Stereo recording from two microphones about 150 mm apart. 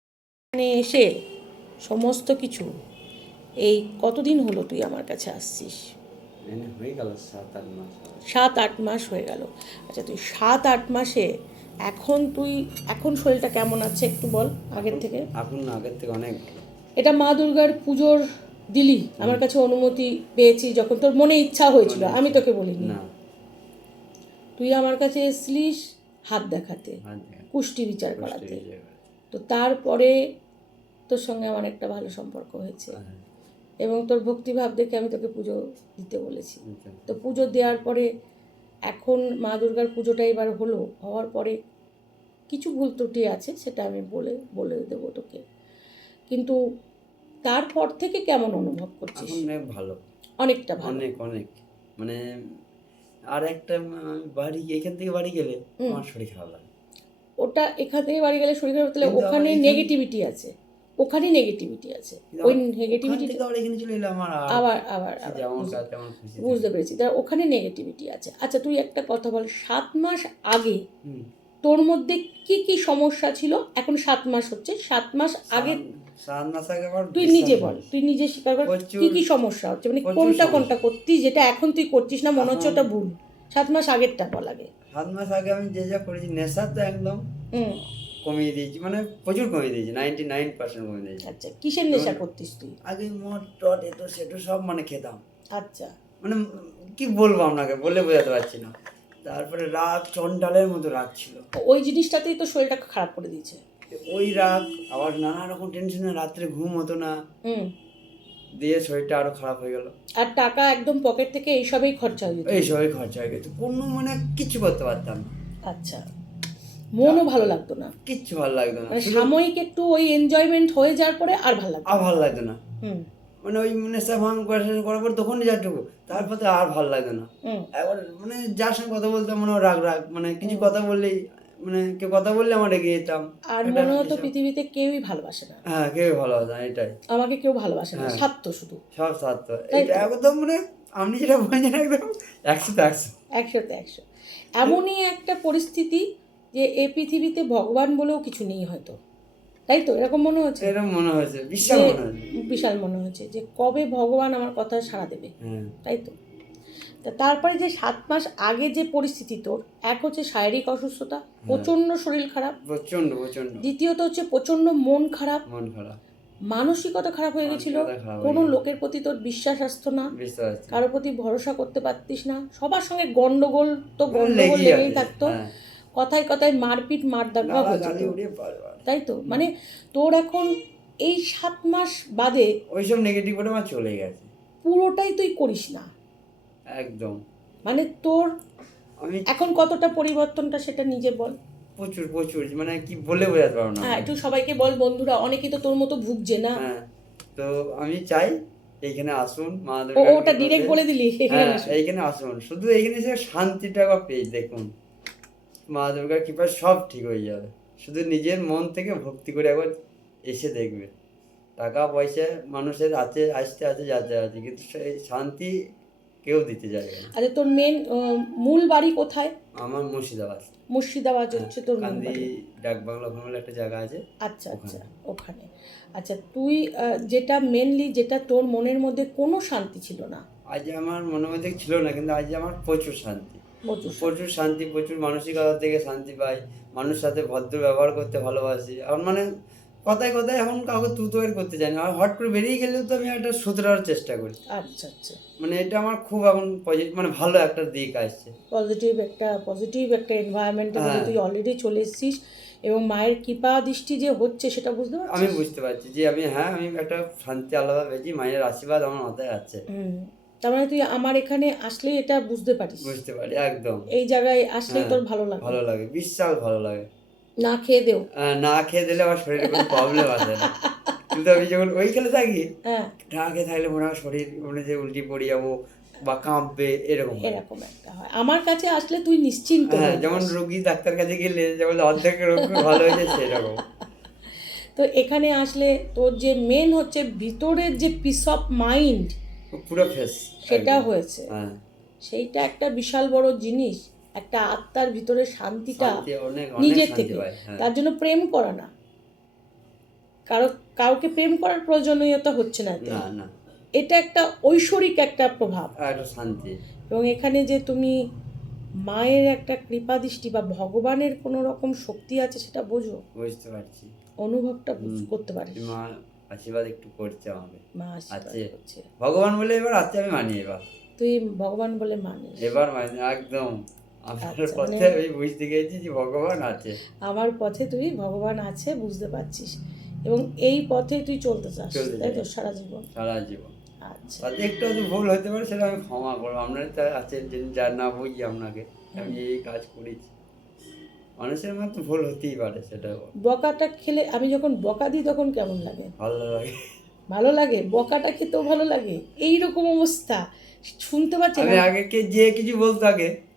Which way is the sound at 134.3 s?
35° left (ahead or behind).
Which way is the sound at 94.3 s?
10° left (ahead or behind).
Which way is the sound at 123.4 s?
10° left (ahead or behind).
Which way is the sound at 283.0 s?
30° left (ahead or behind).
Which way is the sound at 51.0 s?
10° left (ahead or behind).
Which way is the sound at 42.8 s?
30° left (ahead or behind).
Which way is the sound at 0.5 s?
Centre (ahead or behind).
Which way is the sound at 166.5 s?
30° left (ahead or behind).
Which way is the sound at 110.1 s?
30° left (ahead or behind).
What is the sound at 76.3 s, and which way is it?
A man's voice, 5° left (ahead or behind).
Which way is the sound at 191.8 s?
10° left (ahead or behind).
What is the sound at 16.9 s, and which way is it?
A woman's voice, 25° left (ahead or behind).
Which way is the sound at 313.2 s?
10° left (ahead or behind).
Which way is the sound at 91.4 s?
25° left (ahead or behind).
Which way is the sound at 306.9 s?
30° left (ahead or behind).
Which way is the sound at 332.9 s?
10° left (ahead or behind).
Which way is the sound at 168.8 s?
30° left (ahead or behind).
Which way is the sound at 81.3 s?
40° left (ahead or behind).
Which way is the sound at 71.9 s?
30° left (ahead or behind).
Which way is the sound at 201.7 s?
10° left (ahead or behind).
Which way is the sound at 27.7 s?
35° left (ahead or behind).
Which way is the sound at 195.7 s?
30° left (ahead or behind).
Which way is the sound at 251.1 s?
30° left (ahead or behind).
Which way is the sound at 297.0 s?
30° left (ahead or behind).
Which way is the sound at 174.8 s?
30° left (ahead or behind).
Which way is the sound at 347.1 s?
30° left (ahead or behind).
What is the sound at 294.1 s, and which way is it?
A woman's voice, 30° left (ahead or behind).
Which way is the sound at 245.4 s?
10° left (ahead or behind).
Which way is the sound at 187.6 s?
30° left (ahead or behind).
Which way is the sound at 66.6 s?
30° left (ahead or behind).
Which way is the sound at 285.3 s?
30° left (ahead or behind).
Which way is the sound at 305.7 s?
10° left (ahead or behind).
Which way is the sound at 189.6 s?
35° left (ahead or behind).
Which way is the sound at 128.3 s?
10° left (ahead or behind).